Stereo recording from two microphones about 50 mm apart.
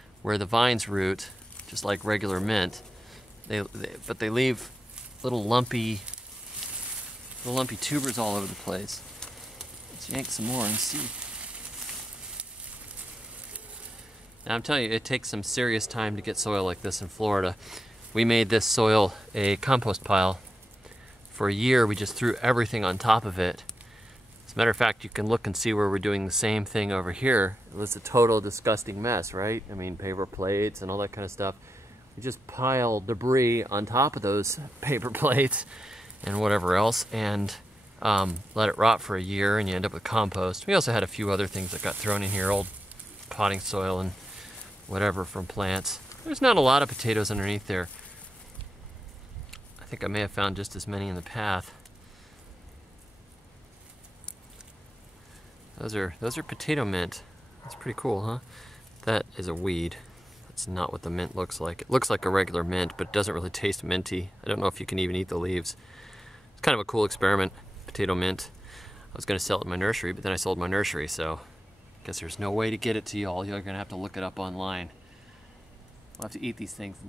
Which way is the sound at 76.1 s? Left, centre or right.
Centre.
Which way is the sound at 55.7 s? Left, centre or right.
Centre.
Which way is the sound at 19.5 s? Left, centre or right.
Centre.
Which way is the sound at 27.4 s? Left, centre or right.
Right.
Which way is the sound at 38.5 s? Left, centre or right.
Centre.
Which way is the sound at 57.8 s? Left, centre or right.
Centre.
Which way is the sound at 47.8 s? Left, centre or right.
Centre.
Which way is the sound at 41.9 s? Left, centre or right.
Centre.